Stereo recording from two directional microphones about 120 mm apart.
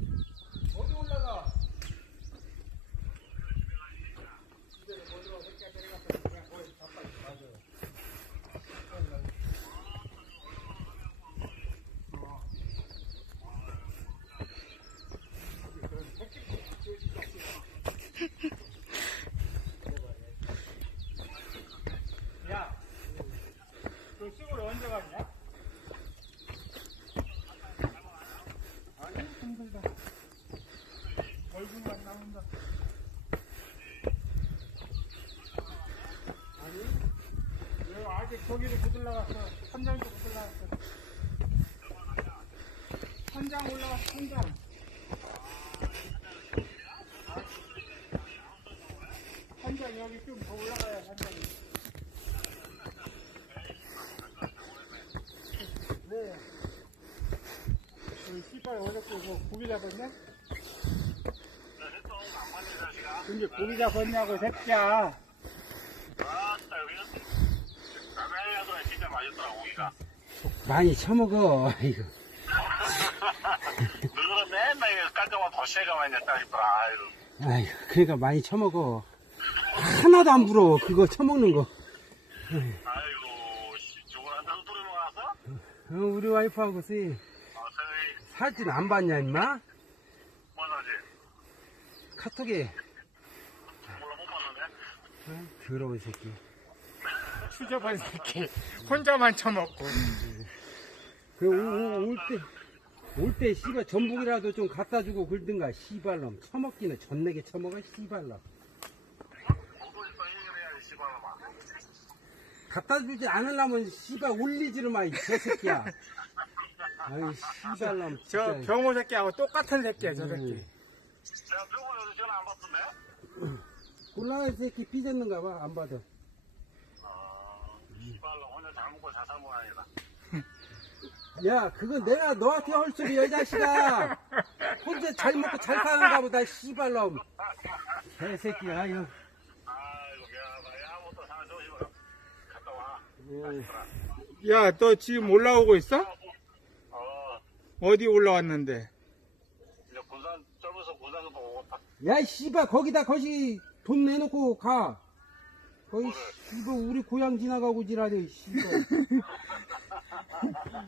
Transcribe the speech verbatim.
야, 너 시골 언제 갔냐? 아니, 힘들다. 얼굴만 나온다. 아니, 내가 아직 저기를 못 올라갔어. 천장도 못 올라갔어. 천장 올라갔어, 천장. 천장 여기 좀 더 올라가야 천장이. 네. 우리 씨발 어저께 뭐 고기 잡았냐? 근데 고기 잡았냐고 새끼야. 아따 여기는 나가야도 진짜 맛있더라 고기가. 많이 처먹어 이거. 너는 맨날 이거 깔끔한 도시에가만 있다 싶더라. 아이고. 그러니까 많이 처먹어. 하나도 안 부러워 그거 처먹는 거. 아이고 씨 저걸 한다고 부르는 거 왔어? 어, 우리 와이프하고 씨. 어, 사진 안 봤냐 임마? 뭔 사진? 카톡에. 몰라 못 봤는데? 어? 더러운 새끼. 추접한 새끼. 혼자만 처먹고. 그 올 때 올 때 씨발 전복이라도 좀 갖다 주고 굴든가 씨발놈. 처먹기는 전내게 처먹어 씨발놈. 갖다 주지 않으려면 씨발 올리지를 마 이 개새끼야. 아이 씨발놈. 저 병호 새끼하고 똑같은 새끼야 저 새끼. 제가 병호에서 전화 안 받던데? 몰라 이 새끼 삐졌는가 봐 안 받아. 아 씨발놈 오늘 잘 먹고 잘 살고 아니다. 야 그건 내가 너한테 할 소리야 이 자식아. 혼자 잘 먹고 잘 사는가 보다 씨발놈. 개새끼야 이거. 야, 너 지금 올라오고 있어? 어. 어디 올라왔는데? 이제 군산, 점에서 군산도 오고 다. 야, 씨발, 거기다, 거기 돈 내놓고 가. 거기, 이거 우리 고향 지나가고 지라래, 씨발.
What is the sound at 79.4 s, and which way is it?
Roaring cats, 35° right (ahead or behind).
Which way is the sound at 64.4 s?
25° left (ahead or behind).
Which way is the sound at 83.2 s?
40° right (ahead or behind).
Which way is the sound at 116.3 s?
35° right (ahead or behind).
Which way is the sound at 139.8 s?
5° right (ahead or behind).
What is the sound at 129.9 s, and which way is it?
Music, 15° right (ahead or behind).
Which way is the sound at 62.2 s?
35° left (ahead or behind).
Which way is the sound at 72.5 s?
20° right (ahead or behind).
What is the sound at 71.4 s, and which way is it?
Speech, 50° right (ahead or behind).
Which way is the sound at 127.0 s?
70° right (ahead or behind).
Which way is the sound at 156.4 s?
30° left (ahead or behind).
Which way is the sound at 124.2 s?
35° right (ahead or behind).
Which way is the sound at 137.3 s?
35° right (ahead or behind).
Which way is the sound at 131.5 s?
35° right (ahead or behind).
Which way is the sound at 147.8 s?
Centre (ahead or behind).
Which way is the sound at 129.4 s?
45° right (ahead or behind).